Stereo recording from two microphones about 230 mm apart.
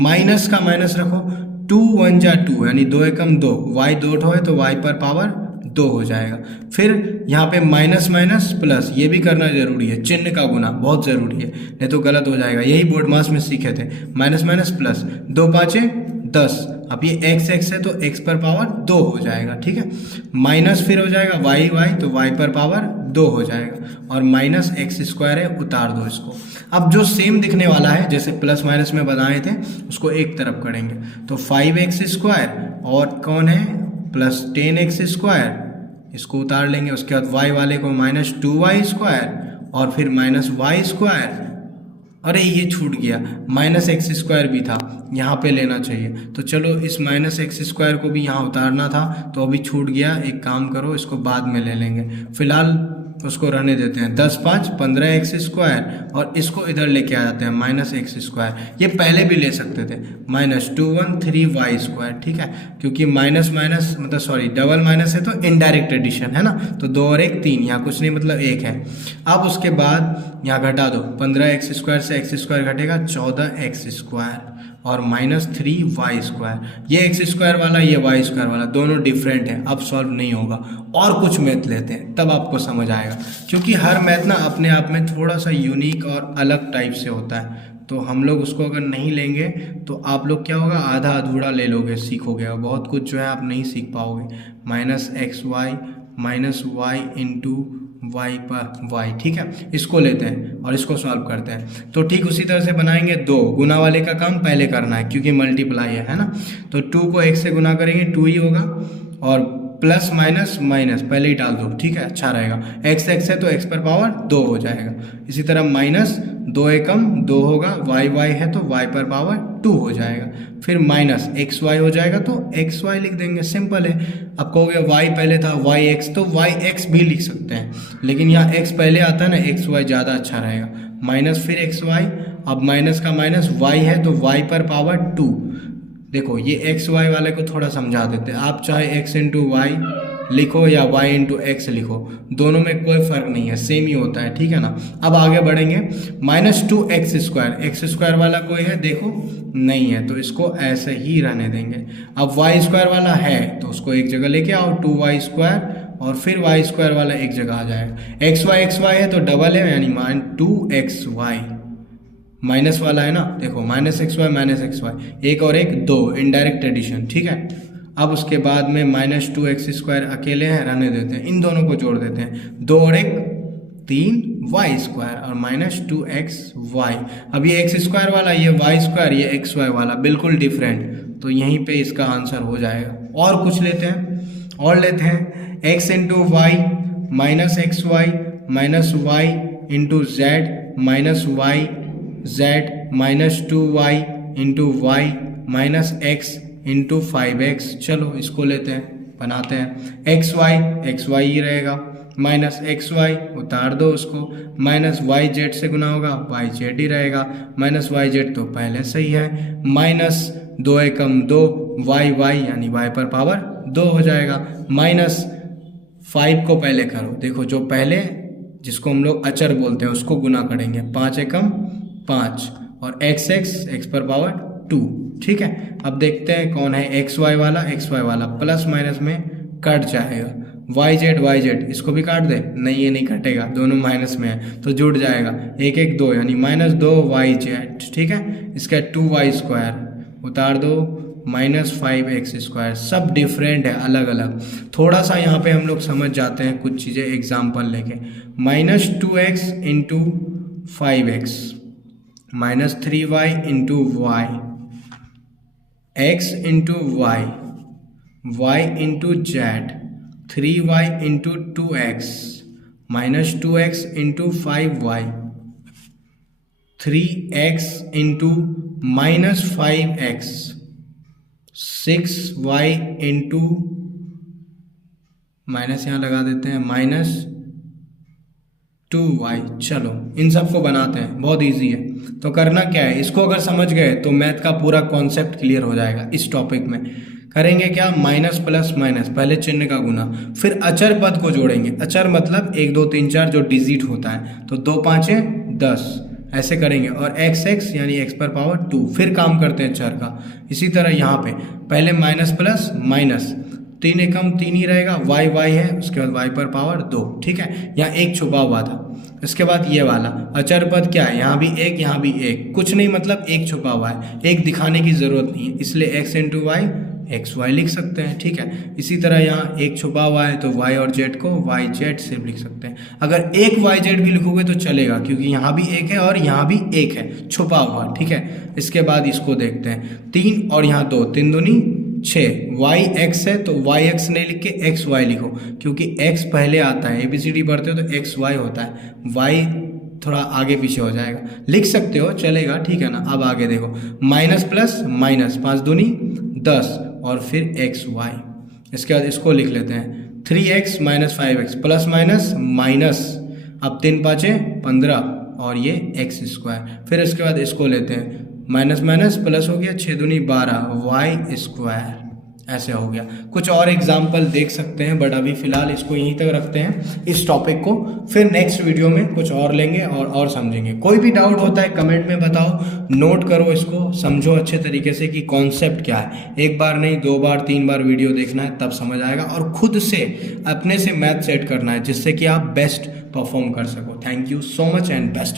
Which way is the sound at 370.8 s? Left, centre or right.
Right.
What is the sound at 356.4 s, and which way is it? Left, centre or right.
A man's voice, right.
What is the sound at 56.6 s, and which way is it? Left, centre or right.
Speech, right.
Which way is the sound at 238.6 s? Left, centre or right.
Right.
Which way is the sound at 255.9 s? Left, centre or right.
Right.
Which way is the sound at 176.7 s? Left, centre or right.
Right.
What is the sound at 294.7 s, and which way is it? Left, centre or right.
A man's voice, right.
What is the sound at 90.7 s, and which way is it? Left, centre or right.
A man's voice, right.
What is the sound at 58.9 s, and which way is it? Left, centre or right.
A man's voice, right.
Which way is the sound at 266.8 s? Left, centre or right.
Right.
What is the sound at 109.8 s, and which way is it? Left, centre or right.
A man's voice, right.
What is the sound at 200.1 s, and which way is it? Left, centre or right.
A man's voice, right.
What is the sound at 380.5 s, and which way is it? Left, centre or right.
A man's voice, right.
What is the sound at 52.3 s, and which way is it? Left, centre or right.
A man's voice, right.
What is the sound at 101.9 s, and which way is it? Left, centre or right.
A man's voice, right.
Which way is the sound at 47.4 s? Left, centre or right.
Right.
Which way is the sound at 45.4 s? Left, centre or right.
Right.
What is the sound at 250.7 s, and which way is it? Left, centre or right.
A man's voice, right.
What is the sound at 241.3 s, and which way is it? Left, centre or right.
A man's voice, right.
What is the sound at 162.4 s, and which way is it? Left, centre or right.
A man's voice, right.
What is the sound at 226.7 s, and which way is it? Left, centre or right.
A man's voice, right.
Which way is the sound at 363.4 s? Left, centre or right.
Right.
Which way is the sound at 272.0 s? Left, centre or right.
Right.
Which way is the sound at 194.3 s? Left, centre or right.
Right.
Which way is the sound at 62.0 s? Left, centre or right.
Right.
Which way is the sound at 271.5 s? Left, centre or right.
Right.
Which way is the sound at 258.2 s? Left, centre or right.
Right.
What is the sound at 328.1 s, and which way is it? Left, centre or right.
A man's voice, right.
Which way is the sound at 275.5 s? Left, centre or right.
Right.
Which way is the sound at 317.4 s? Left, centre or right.
Right.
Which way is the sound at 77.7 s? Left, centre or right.
Right.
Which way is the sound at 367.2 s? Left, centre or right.
Centre.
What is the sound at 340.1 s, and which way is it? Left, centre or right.
A man's voice, right.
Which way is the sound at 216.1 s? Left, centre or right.
Right.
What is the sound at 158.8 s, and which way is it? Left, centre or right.
A man's voice, right.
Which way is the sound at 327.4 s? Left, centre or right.
Right.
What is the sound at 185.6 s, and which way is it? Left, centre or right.
A man's voice, right.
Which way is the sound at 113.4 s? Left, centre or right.
Right.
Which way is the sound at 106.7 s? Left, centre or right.
Right.